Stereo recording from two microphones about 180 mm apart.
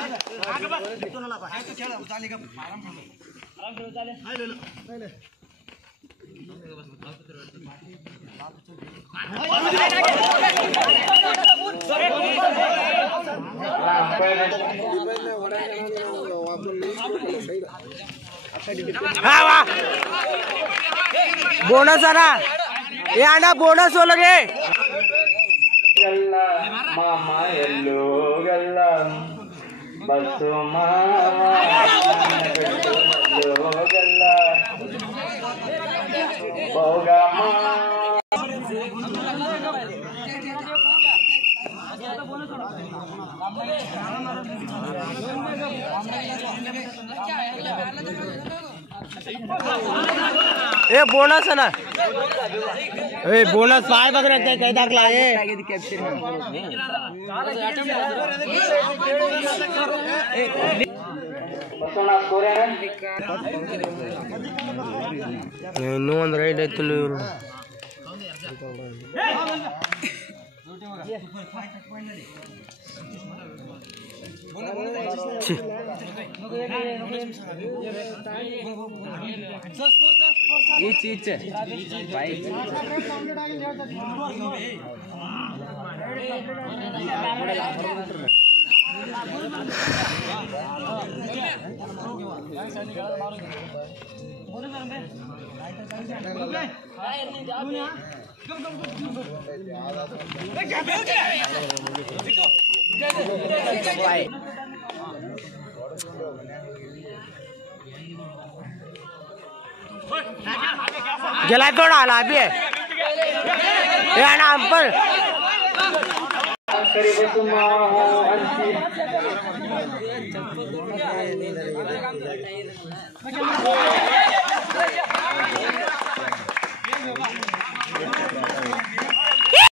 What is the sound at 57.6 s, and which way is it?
Speech, 60° right (ahead or behind).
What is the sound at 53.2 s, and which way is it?
A man's voice, 25° right (ahead or behind).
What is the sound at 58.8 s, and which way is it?
A man's voice, 30° left (ahead or behind).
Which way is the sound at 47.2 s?
50° right (ahead or behind).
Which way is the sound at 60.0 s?
20° left (ahead or behind).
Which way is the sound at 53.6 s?
40° right (ahead or behind).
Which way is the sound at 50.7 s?
10° right (ahead or behind).